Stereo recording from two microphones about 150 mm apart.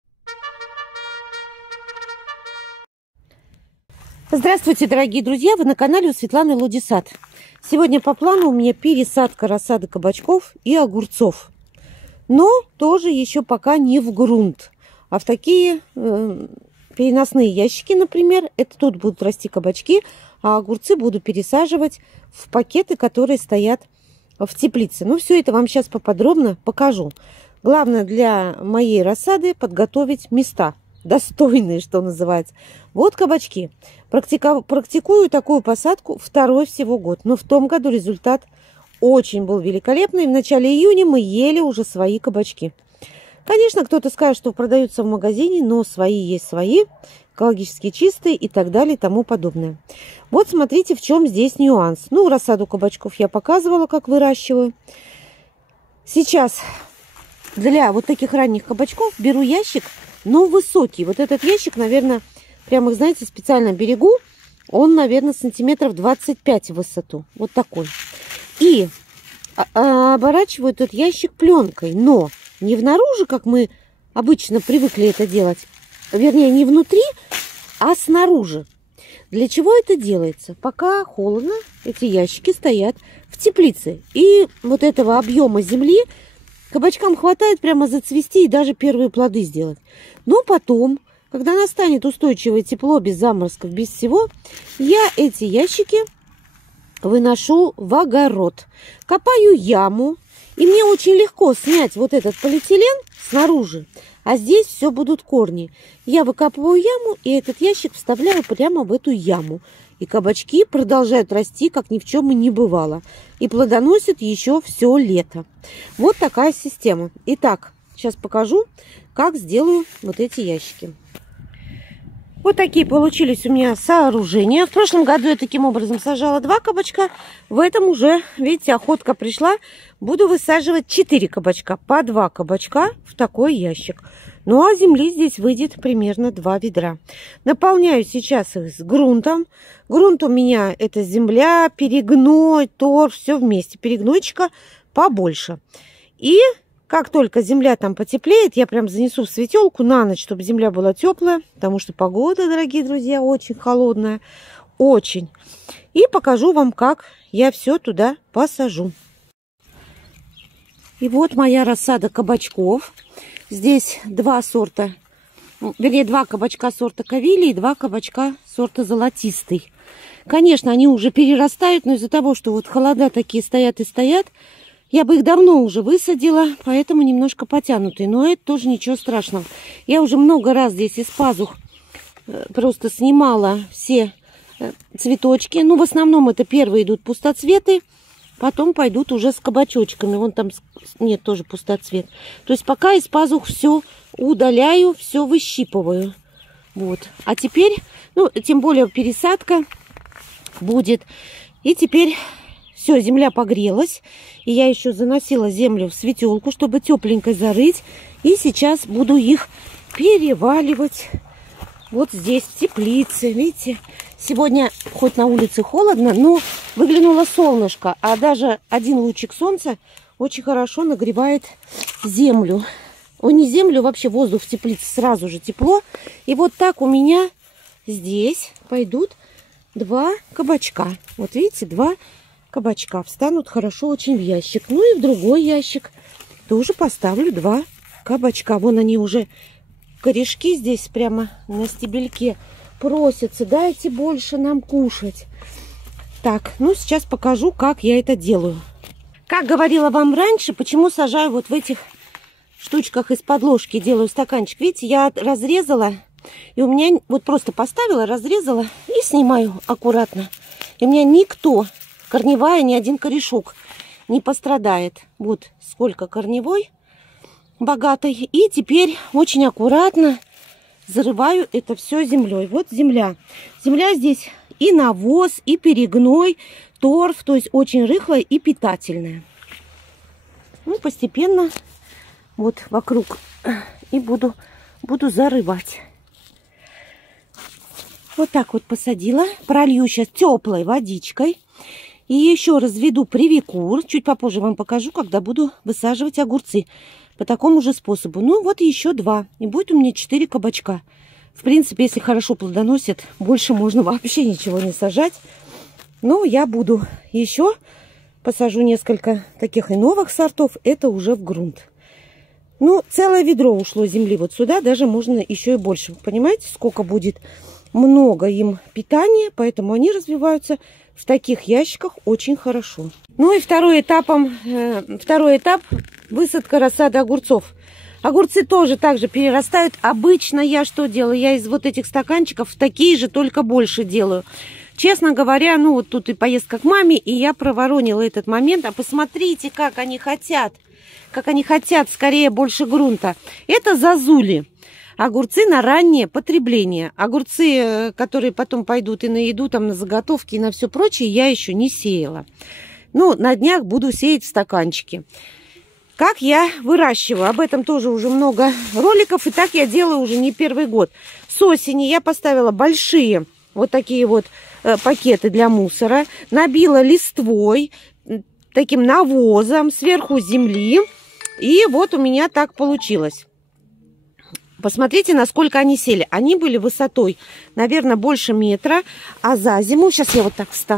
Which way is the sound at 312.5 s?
15° right (ahead or behind).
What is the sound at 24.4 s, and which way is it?
Speech, 45° right (ahead or behind).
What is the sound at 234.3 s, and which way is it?
Speech, 50° right (ahead or behind).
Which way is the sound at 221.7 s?
35° right (ahead or behind).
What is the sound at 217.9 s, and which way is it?
Speech, 25° right (ahead or behind).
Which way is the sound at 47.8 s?
35° right (ahead or behind).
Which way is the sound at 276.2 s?
60° right (ahead or behind).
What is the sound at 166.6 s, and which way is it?
Speech, 10° right (ahead or behind).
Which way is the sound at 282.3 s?
20° left (ahead or behind).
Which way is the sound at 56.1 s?
45° right (ahead or behind).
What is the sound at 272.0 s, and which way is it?
Speech, 10° right (ahead or behind).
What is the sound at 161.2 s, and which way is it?
Speech, 15° right (ahead or behind).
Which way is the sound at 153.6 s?
Centre (ahead or behind).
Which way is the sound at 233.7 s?
25° right (ahead or behind).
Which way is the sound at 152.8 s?
20° left (ahead or behind).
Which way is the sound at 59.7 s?
25° right (ahead or behind).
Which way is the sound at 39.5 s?
40° right (ahead or behind).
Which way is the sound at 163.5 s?
25° right (ahead or behind).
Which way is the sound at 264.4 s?
50° right (ahead or behind).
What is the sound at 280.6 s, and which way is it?
Speech, centre (ahead or behind).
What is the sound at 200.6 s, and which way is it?
Speech, 5° right (ahead or behind).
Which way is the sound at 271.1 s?
40° right (ahead or behind).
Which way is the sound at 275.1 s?
40° right (ahead or behind).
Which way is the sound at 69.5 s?
45° right (ahead or behind).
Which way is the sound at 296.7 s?
45° right (ahead or behind).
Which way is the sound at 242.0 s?
5° right (ahead or behind).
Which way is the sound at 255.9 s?
50° right (ahead or behind).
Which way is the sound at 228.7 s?
25° right (ahead or behind).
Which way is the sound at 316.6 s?
20° right (ahead or behind).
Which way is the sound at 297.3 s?
Centre (ahead or behind).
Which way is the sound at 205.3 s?
5° right (ahead or behind).